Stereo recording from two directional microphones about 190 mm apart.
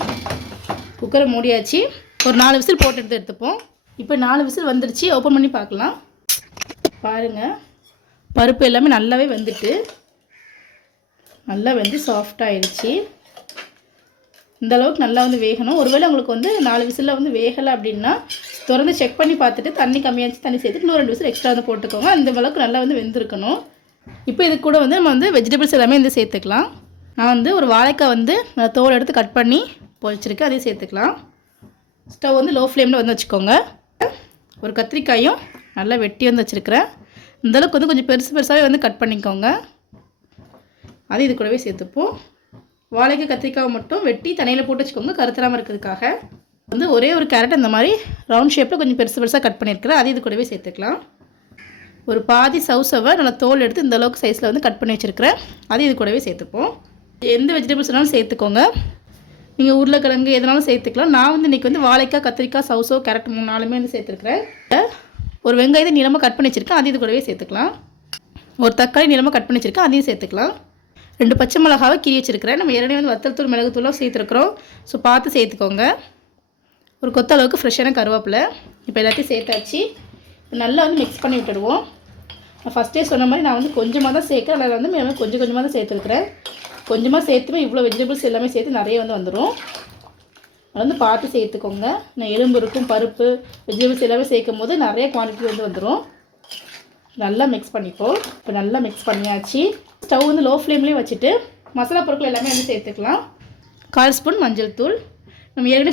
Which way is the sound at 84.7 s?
35° left (ahead or behind).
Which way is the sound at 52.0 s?
55° left (ahead or behind).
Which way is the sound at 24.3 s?
25° left (ahead or behind).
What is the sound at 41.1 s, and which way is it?
Speech, 55° left (ahead or behind).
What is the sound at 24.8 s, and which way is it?
Speech, 45° left (ahead or behind).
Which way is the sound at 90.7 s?
30° left (ahead or behind).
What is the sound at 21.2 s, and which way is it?
Speech, 45° left (ahead or behind).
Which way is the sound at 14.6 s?
45° left (ahead or behind).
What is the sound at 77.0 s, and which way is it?
Speech, 50° left (ahead or behind).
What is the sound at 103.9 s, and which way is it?
A woman's voice, 55° left (ahead or behind).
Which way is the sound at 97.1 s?
30° left (ahead or behind).